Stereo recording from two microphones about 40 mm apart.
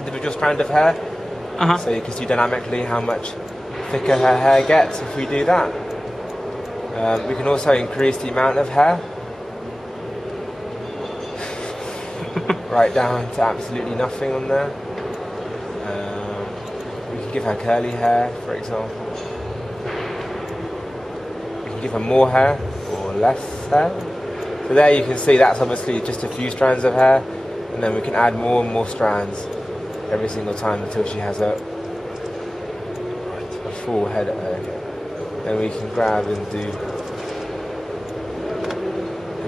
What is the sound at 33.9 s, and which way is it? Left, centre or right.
Speech, centre.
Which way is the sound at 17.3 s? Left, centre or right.
Left.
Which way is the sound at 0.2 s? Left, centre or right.
Centre.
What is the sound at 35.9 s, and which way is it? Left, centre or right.
Speech, centre.